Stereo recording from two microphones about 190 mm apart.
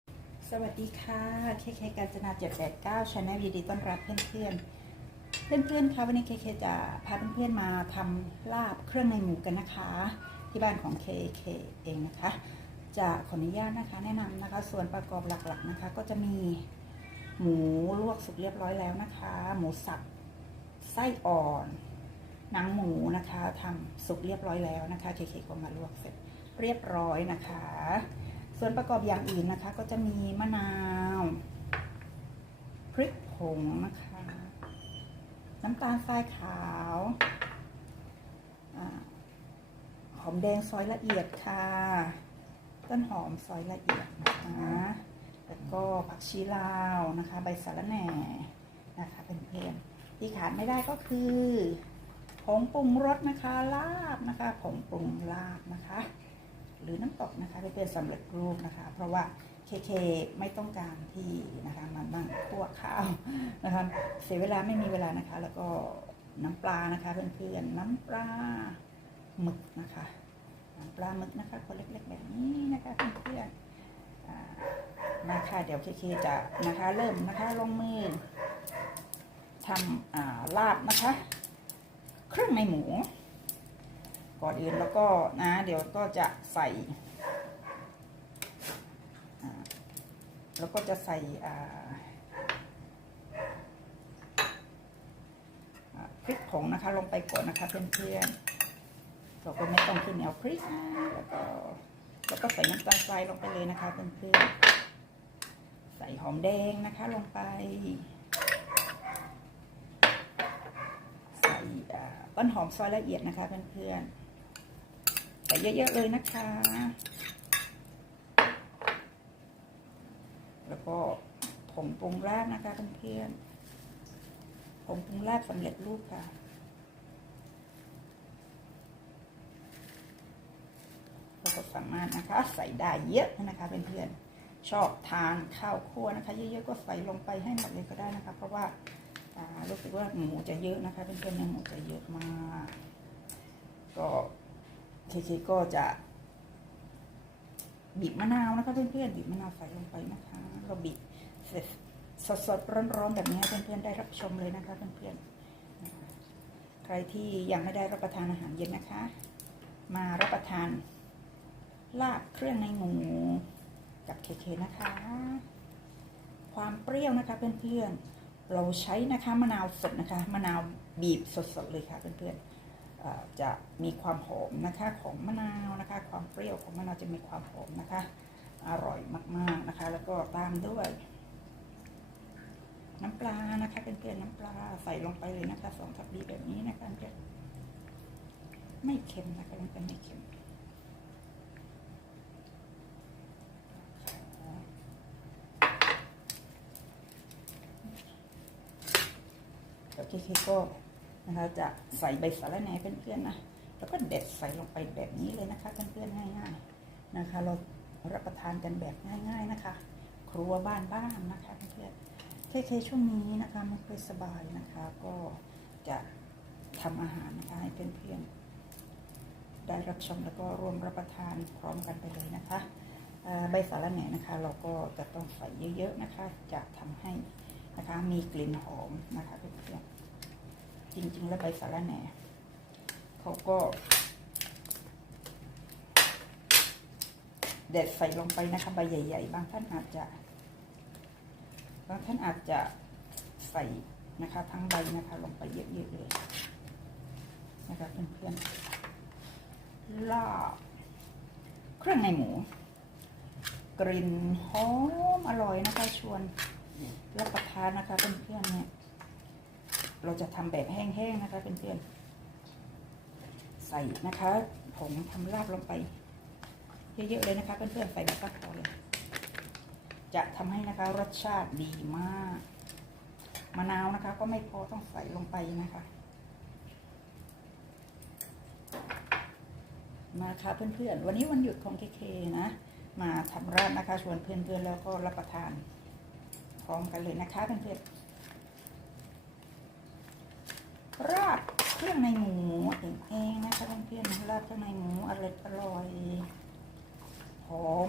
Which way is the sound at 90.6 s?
20° left (ahead or behind).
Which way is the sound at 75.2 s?
25° left (ahead or behind).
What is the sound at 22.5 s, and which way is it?
A woman's voice, 25° left (ahead or behind).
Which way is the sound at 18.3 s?
25° left (ahead or behind).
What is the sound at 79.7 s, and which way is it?
Speech, 25° left (ahead or behind).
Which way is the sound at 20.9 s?
25° left (ahead or behind).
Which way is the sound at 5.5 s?
25° left (ahead or behind).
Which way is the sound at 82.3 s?
25° left (ahead or behind).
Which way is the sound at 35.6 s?
20° left (ahead or behind).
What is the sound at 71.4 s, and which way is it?
Speech, 20° left (ahead or behind).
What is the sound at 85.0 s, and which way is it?
Speech, 25° left (ahead or behind).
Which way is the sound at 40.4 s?
20° left (ahead or behind).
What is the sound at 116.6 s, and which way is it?
Squeak, centre (ahead or behind).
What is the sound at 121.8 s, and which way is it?
Speech, 25° left (ahead or behind).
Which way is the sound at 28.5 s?
20° left (ahead or behind).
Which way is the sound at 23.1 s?
25° left (ahead or behind).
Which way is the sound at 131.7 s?
25° left (ahead or behind).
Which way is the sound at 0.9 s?
50° left (ahead or behind).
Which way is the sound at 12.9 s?
20° left (ahead or behind).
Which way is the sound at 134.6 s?
20° left (ahead or behind).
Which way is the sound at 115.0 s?
Centre (ahead or behind).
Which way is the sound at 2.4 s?
20° left (ahead or behind).